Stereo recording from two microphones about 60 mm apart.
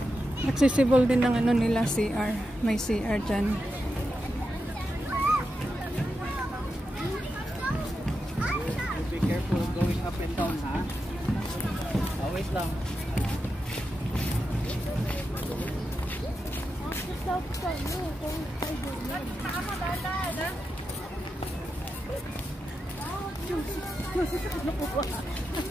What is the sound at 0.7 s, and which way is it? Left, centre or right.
Speech, right.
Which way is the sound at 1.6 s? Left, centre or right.
Centre.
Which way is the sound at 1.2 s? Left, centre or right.
Centre.